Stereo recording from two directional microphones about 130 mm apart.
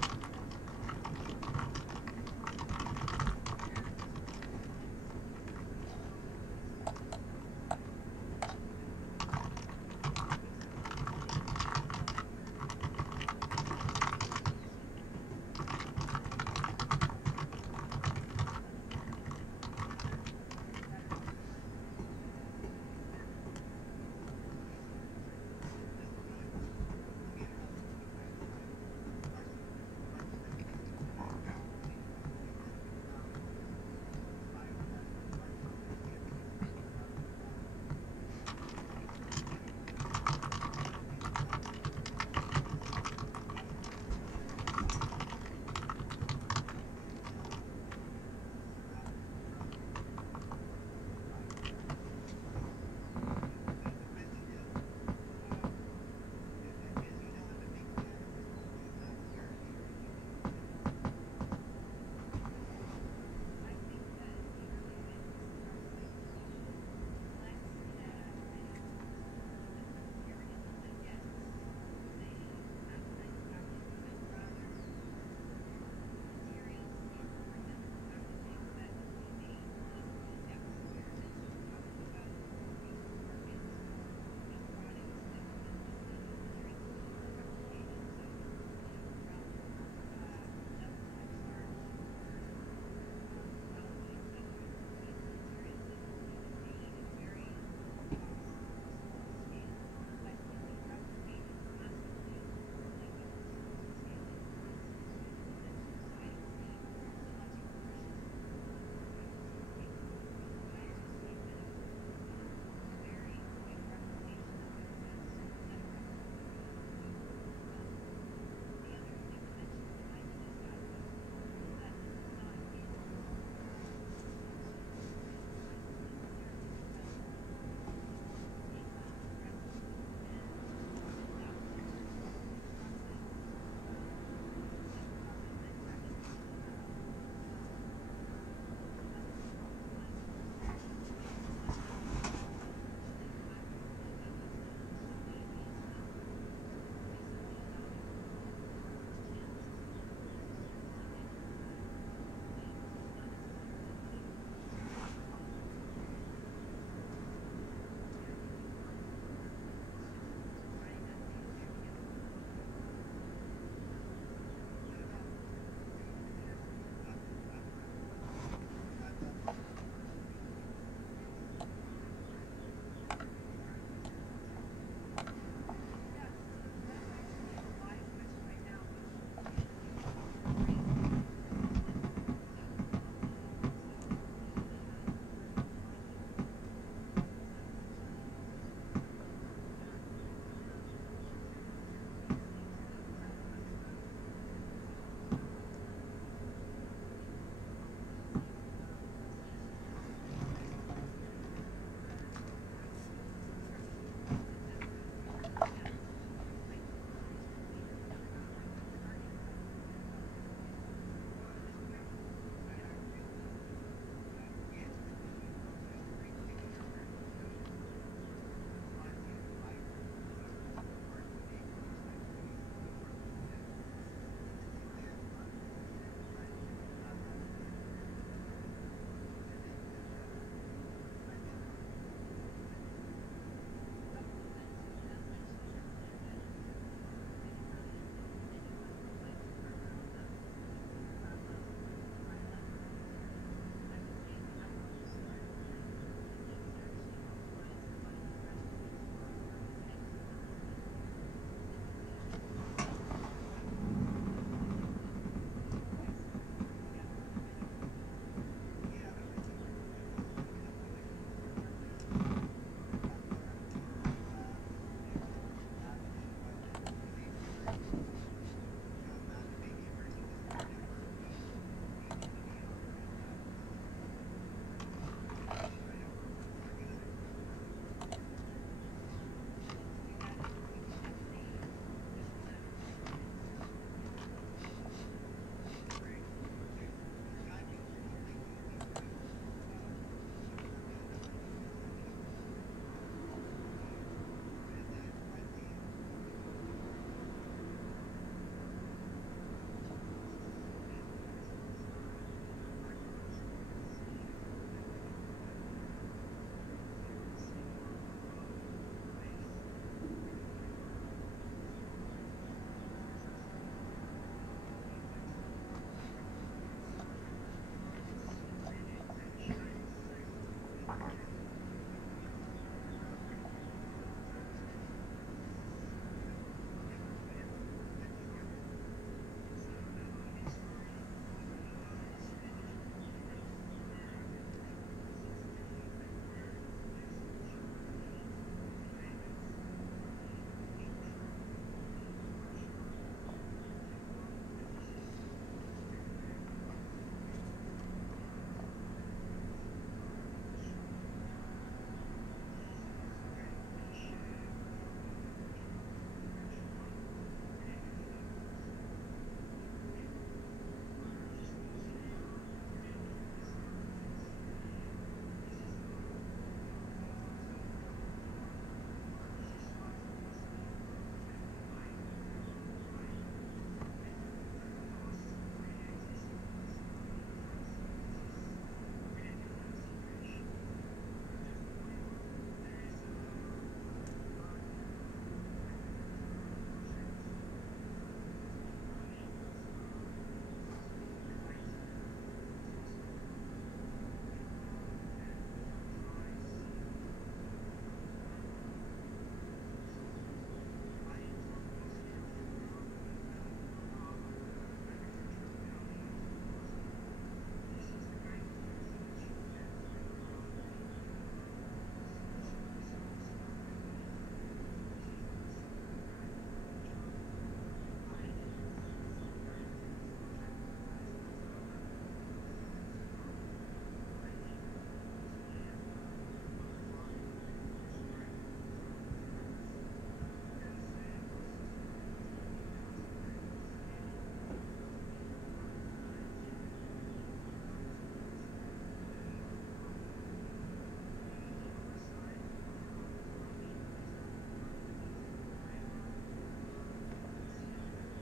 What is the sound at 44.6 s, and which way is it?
Typing, 5° left (ahead or behind).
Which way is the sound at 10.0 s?
5° left (ahead or behind).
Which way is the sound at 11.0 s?
5° left (ahead or behind).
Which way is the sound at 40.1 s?
5° left (ahead or behind).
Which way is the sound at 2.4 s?
5° left (ahead or behind).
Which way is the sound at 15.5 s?
Centre (ahead or behind).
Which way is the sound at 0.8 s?
5° left (ahead or behind).